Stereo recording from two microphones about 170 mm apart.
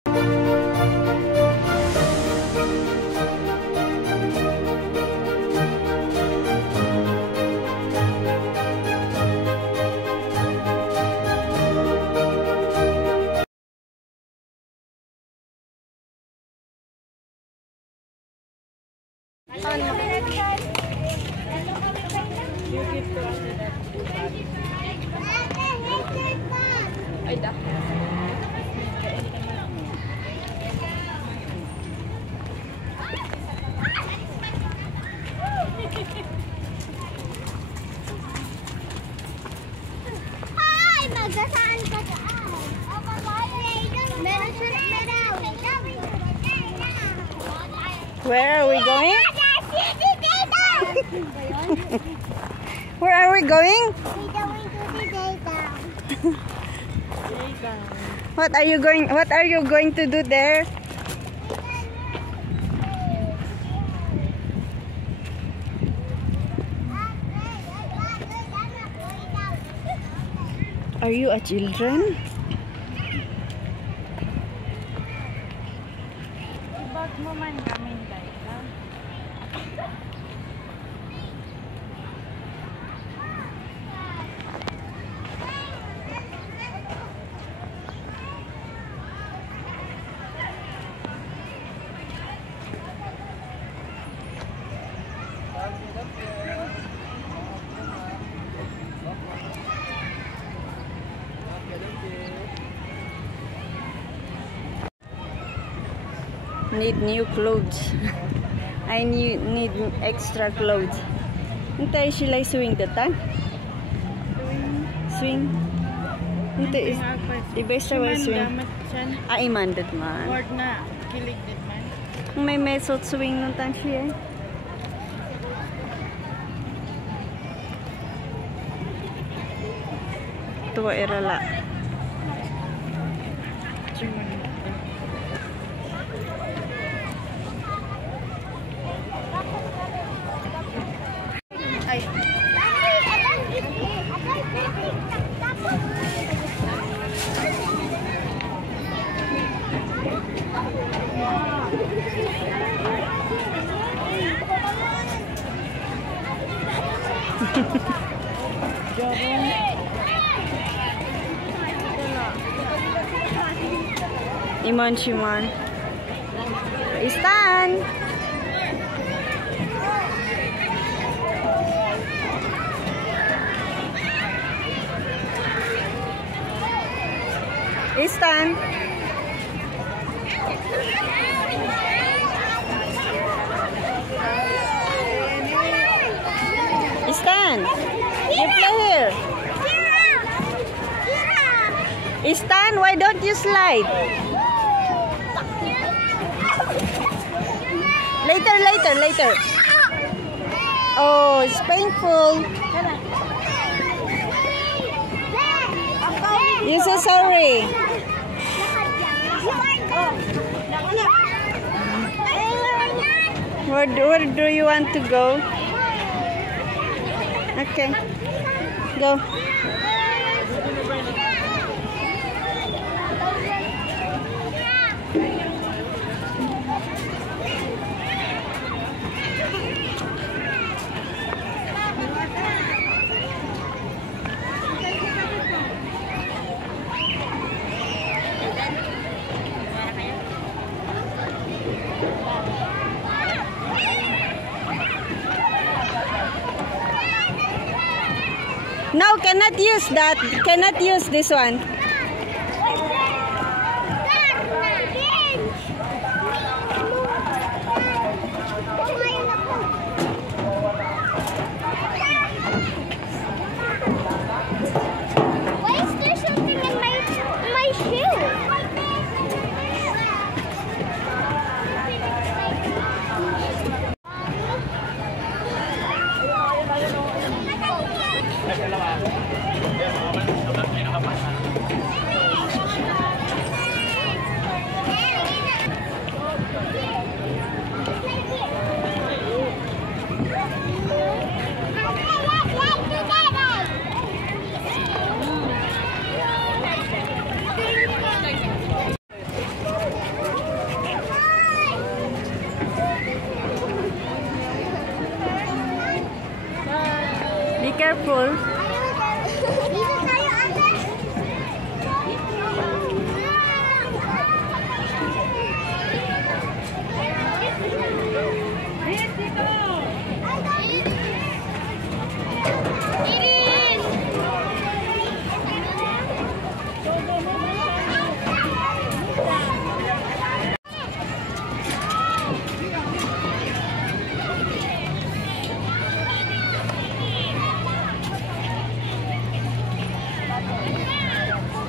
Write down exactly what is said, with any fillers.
Ay dah. Hi, magdasaan ka daan. Where are we going? Where are we going? We're going to the daytime. What are you going? What are you going to do there? Are you a children? Ibag mo man kami daytime. Need new clothes. I need, need extra clothes. Hintay sila swing datan. Swing. Hintay. Iba sa way swing. Ah, imandat man. Word na kilig dit man. May method swing nung tan siya. Tuwa irala. Iman Shiman. Istan. Istan. Stand. You play here. Stand, why don't you slide? Later, later, later. Oh, it's painful. You're so sorry. Where do, where do you want to go? Okay, go. No, cannot use that. Cannot use this one. Why is there something in my my shoe? Be careful.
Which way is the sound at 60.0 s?
5° left (ahead or behind).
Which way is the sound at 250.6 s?
35° left (ahead or behind).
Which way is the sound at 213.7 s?
15° left (ahead or behind).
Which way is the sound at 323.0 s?
30° right (ahead or behind).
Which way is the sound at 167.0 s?
20° left (ahead or behind).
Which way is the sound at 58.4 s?
20° left (ahead or behind).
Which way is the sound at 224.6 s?
70° left (ahead or behind).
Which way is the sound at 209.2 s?
15° left (ahead or behind).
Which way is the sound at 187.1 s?
30° left (ahead or behind).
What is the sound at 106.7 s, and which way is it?
A woman's voice, 25° left (ahead or behind).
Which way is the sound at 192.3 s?
20° left (ahead or behind).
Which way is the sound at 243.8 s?
40° left (ahead or behind).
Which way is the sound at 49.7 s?
60° left (ahead or behind).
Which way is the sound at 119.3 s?
25° left (ahead or behind).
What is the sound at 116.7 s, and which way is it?
Speech, 45° left (ahead or behind).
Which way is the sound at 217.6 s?
15° left (ahead or behind).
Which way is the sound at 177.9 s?
15° left (ahead or behind).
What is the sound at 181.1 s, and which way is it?
Chatter, 60° left (ahead or behind).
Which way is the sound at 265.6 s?
25° right (ahead or behind).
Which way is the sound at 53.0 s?
10° left (ahead or behind).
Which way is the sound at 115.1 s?
35° left (ahead or behind).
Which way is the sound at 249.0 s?
25° left (ahead or behind).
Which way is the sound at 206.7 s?
35° left (ahead or behind).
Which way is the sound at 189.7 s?
70° left (ahead or behind).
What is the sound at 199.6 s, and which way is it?
Children playing, 15° left (ahead or behind).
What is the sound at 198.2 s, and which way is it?
A child's voice, 20° left (ahead or behind).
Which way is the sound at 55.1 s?
20° left (ahead or behind).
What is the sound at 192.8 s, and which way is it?
Speech, centre (ahead or behind).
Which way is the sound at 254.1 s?
40° left (ahead or behind).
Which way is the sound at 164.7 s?
30° left (ahead or behind).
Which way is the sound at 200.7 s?
20° left (ahead or behind).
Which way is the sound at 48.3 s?
25° left (ahead or behind).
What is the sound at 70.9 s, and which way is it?
Speech, 40° left (ahead or behind).